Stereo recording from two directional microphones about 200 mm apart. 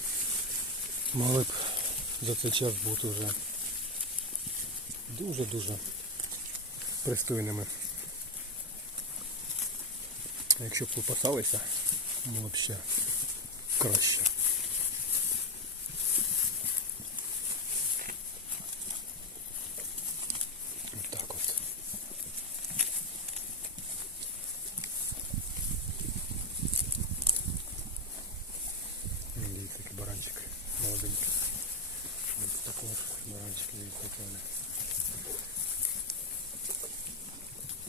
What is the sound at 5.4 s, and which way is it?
Speech, 25° right (ahead or behind).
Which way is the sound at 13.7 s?
20° right (ahead or behind).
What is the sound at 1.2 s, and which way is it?
Speech, 20° right (ahead or behind).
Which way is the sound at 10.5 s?
15° right (ahead or behind).